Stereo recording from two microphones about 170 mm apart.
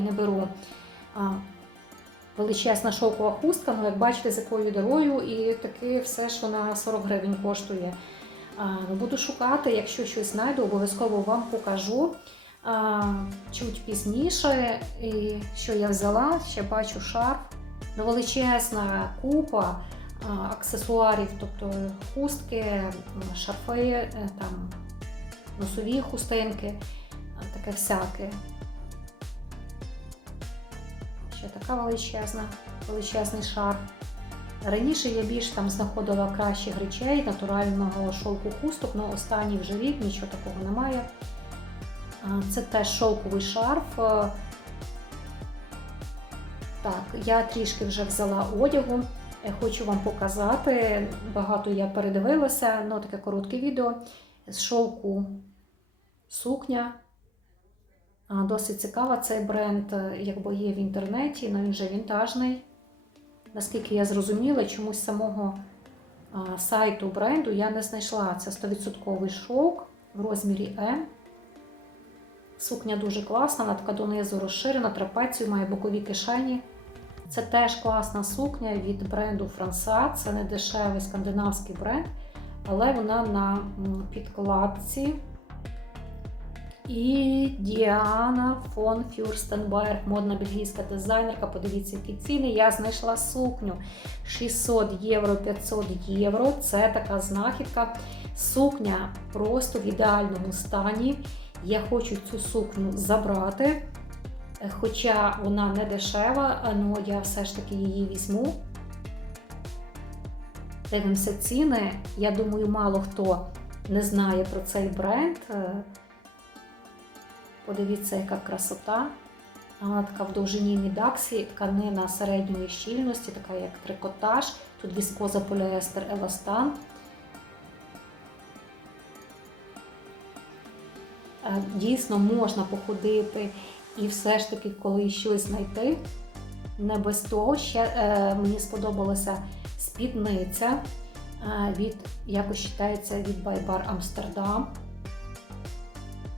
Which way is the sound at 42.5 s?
25° right (ahead or behind).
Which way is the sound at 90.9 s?
30° right (ahead or behind).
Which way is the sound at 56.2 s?
25° right (ahead or behind).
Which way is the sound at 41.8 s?
Centre (ahead or behind).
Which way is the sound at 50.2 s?
30° right (ahead or behind).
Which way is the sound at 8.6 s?
30° right (ahead or behind).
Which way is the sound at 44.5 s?
Centre (ahead or behind).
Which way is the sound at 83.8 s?
30° right (ahead or behind).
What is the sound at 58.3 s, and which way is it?
A woman's voice, 25° right (ahead or behind).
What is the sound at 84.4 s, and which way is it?
Speech, 30° right (ahead or behind).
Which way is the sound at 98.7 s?
20° right (ahead or behind).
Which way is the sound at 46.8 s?
25° right (ahead or behind).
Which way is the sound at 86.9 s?
30° right (ahead or behind).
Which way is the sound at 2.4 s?
25° right (ahead or behind).